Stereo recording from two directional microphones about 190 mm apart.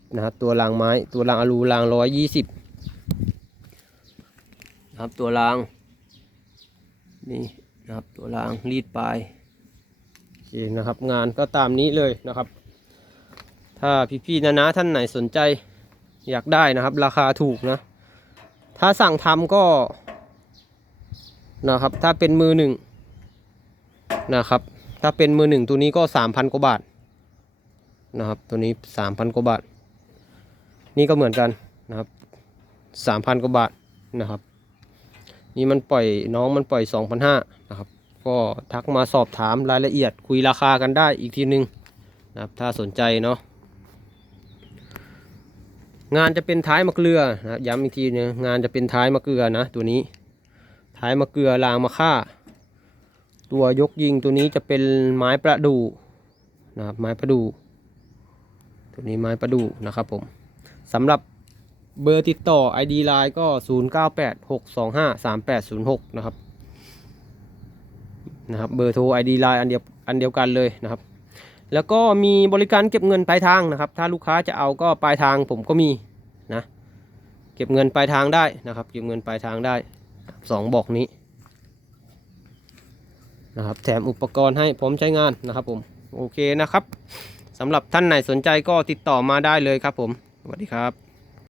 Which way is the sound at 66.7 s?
Centre (ahead or behind).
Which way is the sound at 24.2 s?
5° right (ahead or behind).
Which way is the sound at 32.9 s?
Centre (ahead or behind).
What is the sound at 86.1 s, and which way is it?
Speech, 10° right (ahead or behind).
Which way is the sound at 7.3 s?
10° right (ahead or behind).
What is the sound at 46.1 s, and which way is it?
Speech, 5° right (ahead or behind).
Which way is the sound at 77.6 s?
5° right (ahead or behind).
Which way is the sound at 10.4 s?
15° right (ahead or behind).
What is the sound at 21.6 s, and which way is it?
Speech, 15° right (ahead or behind).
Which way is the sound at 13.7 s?
5° right (ahead or behind).